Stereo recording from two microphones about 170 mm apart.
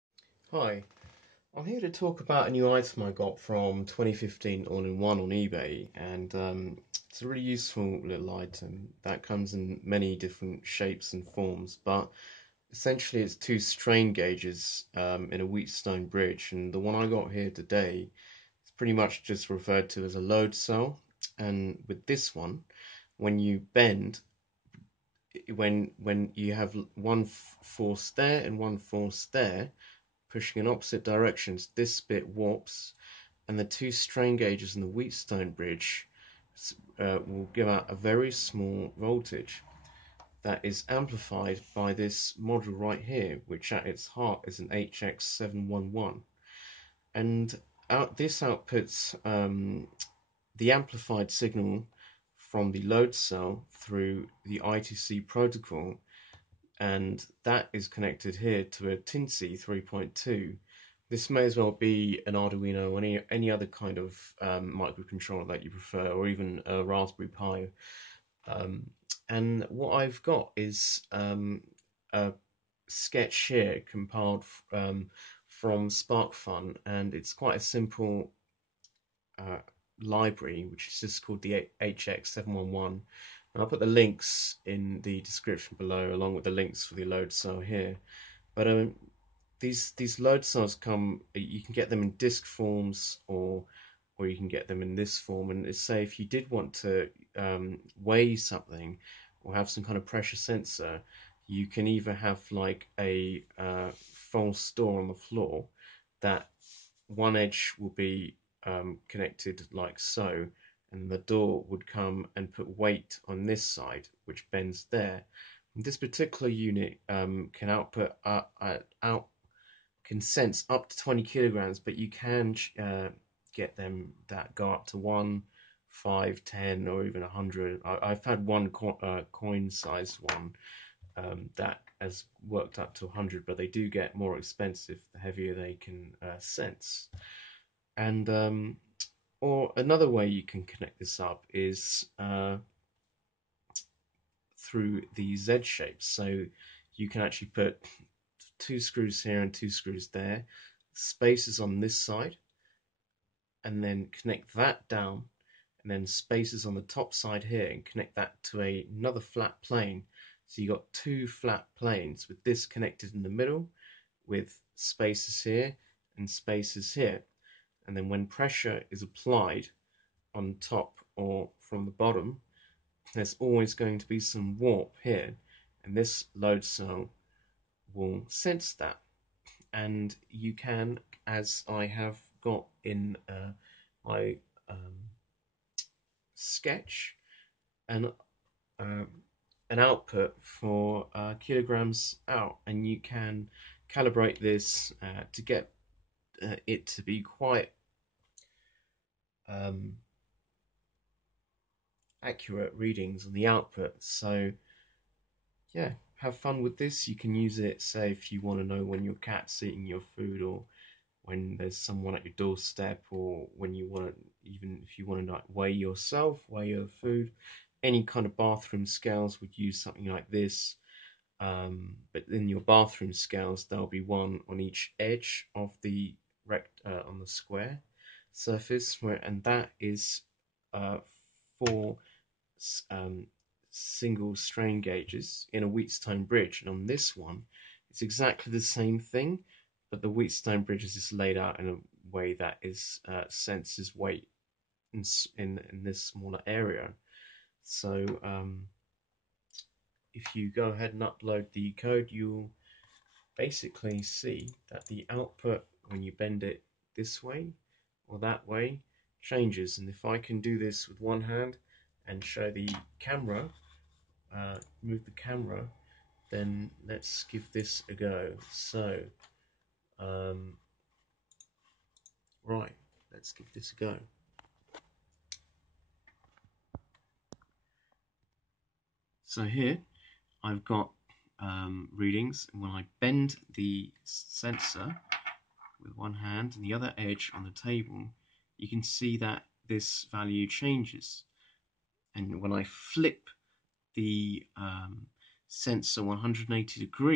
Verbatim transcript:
Hi, I'm here to talk about a new item I got from twenty fifteen All-in-One on eBay, and um, it's a really useful little item that comes in many different shapes and forms, but essentially it's two strain gauges um, in a Wheatstone bridge, and the one I got here today is pretty much just referred to as a load cell. And with this one, when you bend, when when you have one force there and one force there, pushing in opposite directions, this bit warps, and the two strain gauges in the Wheatstone bridge uh, will give out a very small voltage that is amplified by this module right here, which at its heart is an H X seven one one. And out this outputs um, the amplified signal from the load cell through the I two C protocol, and that is connected here to a T N C three point two. This may as well be an Arduino or any, any other kind of um, microcontroller that you prefer, or even a Raspberry Pi. Um, and what I've got is um, a sketch here compiled um, from SparkFun, and it's quite a simple uh, library, which is just called the H X seven one one. And I'll put the links in the description below, along with the links for the load cell here. But um, these these load cells come, you can get them in disk forms, or or you can get them in this form. And it's, say if you did want to um, weigh something or have some kind of pressure sensor, you can either have like a uh, false door on the floor that one edge will be um, connected like so, and the door would come and put weight on this side, which bends there. And this particular unit um, can output uh, uh, out can sense up to twenty kilograms, but you can uh, get them that go up to one, five, ten, or even a hundred. I, I've had one co uh, coin-sized one um, that has worked up to a hundred, but they do get more expensive the heavier they can uh, sense. And um, Or another way you can connect this up is uh, through the Z shapes. So you can actually put two screws here and two screws there, spaces on this side, and then connect that down, and then spaces on the top side here, and connect that to a, another flat plane. So you got two flat planes with this connected in the middle, with spaces here and spaces here. And then when pressure is applied on top or from the bottom, there's always going to be some warp here, and this load cell will sense that. And you can, as I have got in uh, my um, sketch, an, uh, an output for uh, kilograms out, and you can calibrate this uh, to get Uh, it to be quite um, accurate readings on the output. So yeah, have fun with this. You can use it, say, if you want to know when your cat's eating your food, or when there's someone at your doorstep, or when you want to, even if you want to like weigh yourself, weigh your food. Any kind of bathroom scales would use something like this. Um, but in your bathroom scales, there'll be one on each edge of the rect uh, on the square surface, where and that is uh, four um, single strain gauges in a Wheatstone bridge. And on this one, it's exactly the same thing, but the Wheatstone bridge is just laid out in a way that is uh, senses weight in, in in this smaller area. So um, if you go ahead and upload the code, you'll basically see that the output, when you bend it this way or that way, changes. And if I can do this with one hand and show the camera, uh, move the camera, then let's give this a go. So um, right, let's give this a go. So here I've got um, readings, and when I bend the sensor with one hand and the other edge on the table, you can see that this value changes. And when I flip the um, sensor one hundred eighty degrees,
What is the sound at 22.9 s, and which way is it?
Speech, 55° right (ahead or behind).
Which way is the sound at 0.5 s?
65° right (ahead or behind).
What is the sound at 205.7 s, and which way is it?
Speech, 55° right (ahead or behind).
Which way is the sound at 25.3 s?
55° right (ahead or behind).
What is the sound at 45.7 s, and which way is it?
Speech, 55° right (ahead or behind).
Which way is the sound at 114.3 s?
60° right (ahead or behind).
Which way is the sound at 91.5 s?
60° right (ahead or behind).